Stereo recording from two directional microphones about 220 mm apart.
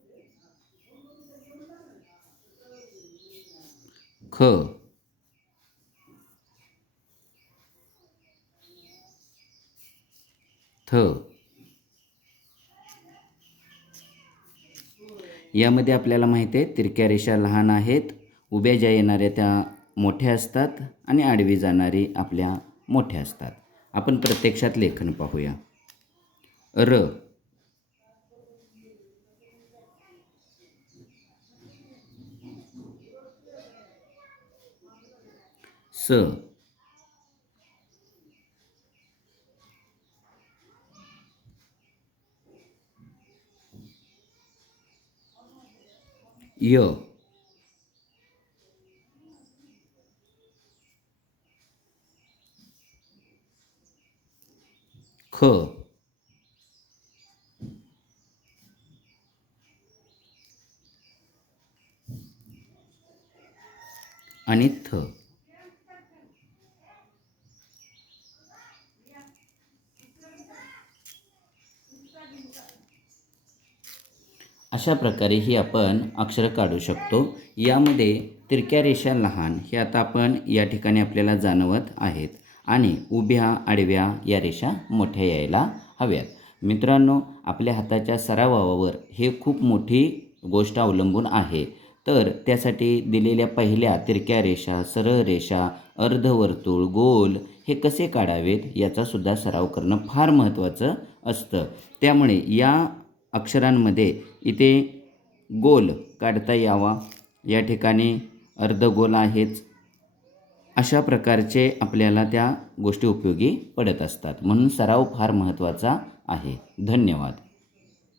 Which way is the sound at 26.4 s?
40° left (ahead or behind).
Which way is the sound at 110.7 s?
35° left (ahead or behind).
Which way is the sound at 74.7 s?
25° left (ahead or behind).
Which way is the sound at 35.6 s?
50° left (ahead or behind).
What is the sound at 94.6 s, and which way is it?
Speech, 30° left (ahead or behind).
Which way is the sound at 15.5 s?
40° left (ahead or behind).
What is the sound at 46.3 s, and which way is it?
Cat, 45° left (ahead or behind).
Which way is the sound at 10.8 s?
45° left (ahead or behind).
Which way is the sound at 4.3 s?
45° left (ahead or behind).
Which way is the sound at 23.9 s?
35° left (ahead or behind).